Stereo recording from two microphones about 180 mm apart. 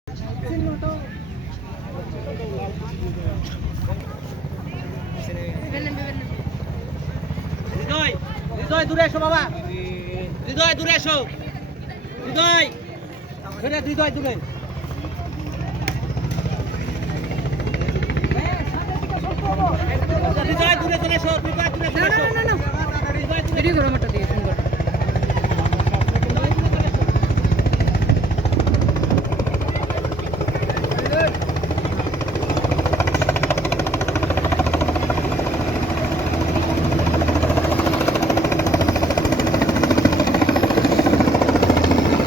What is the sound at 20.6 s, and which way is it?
A man's voice, 35° right (ahead or behind).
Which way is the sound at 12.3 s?
90° left.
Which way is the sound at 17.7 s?
75° left (ahead or behind).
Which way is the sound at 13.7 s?
55° left (ahead or behind).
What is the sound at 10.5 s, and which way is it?
Speech, 40° left (ahead or behind).